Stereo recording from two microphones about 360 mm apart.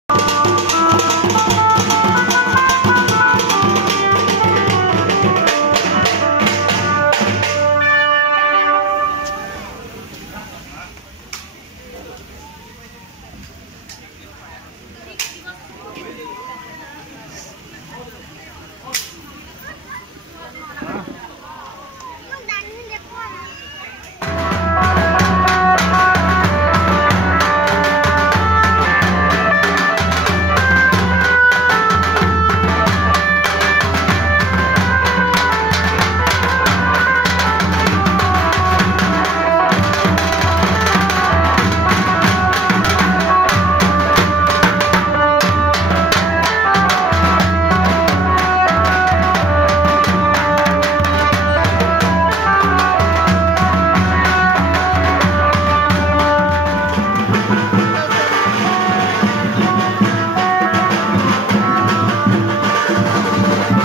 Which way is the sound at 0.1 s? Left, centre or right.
Centre.